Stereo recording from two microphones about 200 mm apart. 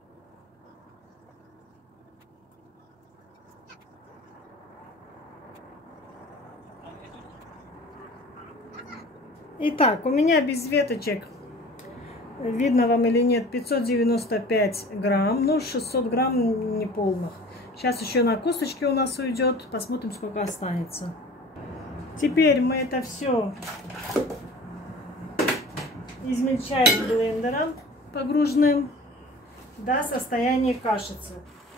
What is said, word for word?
Итак, у меня без веточек, видно вам или нет, пятьсот девяносто пять грамм, ну шестьсот грамм неполных. Сейчас еще на косточки у нас уйдет, посмотрим, сколько останется. Теперь мы это все измельчаем блендером погруженным до состояния кашицы.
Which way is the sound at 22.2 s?
50° left (ahead or behind).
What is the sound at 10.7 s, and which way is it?
Speech, 55° left (ahead or behind).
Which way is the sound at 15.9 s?
50° left (ahead or behind).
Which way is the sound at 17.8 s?
50° left (ahead or behind).